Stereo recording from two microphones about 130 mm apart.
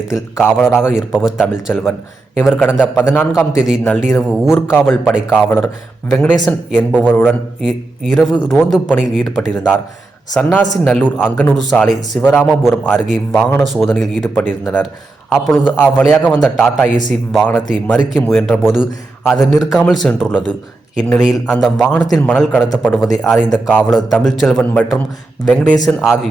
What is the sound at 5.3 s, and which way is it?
Speech, 15° left (ahead or behind).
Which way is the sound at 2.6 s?
10° right (ahead or behind).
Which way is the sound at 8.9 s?
10° left (ahead or behind).